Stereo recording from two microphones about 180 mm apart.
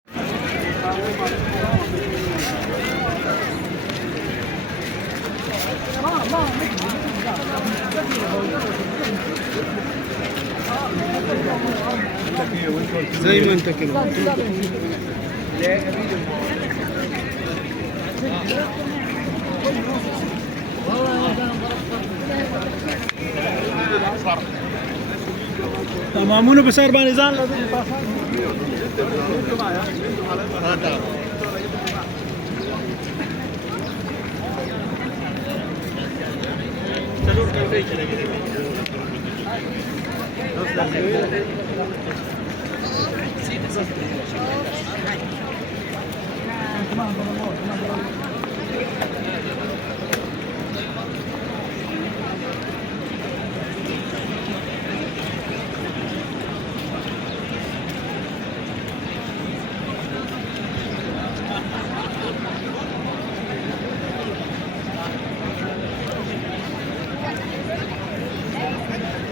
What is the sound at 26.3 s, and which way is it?
Speech, 70° right (ahead or behind).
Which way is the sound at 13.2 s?
85° right.